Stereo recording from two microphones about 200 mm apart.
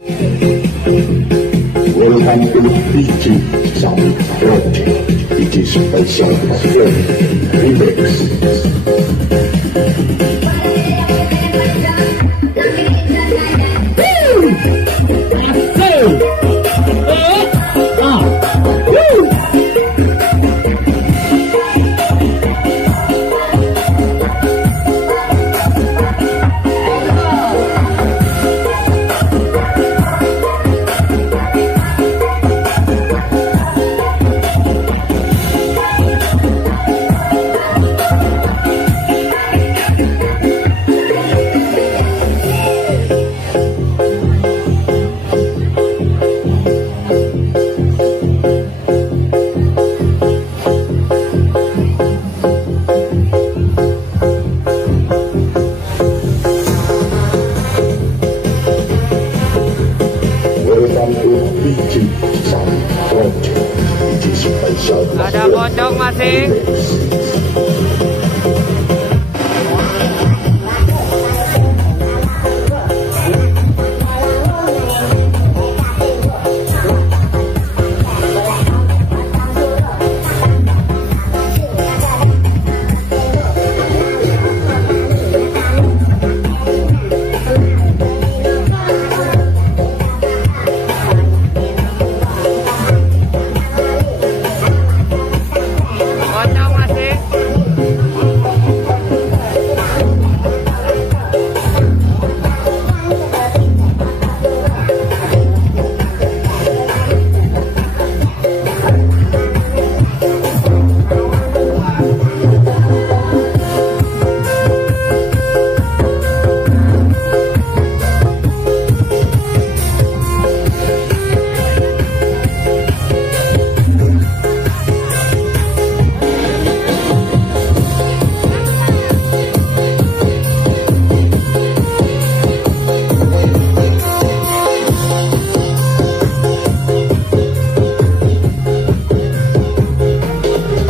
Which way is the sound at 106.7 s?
45° left (ahead or behind).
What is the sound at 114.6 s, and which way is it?
Music, 10° left (ahead or behind).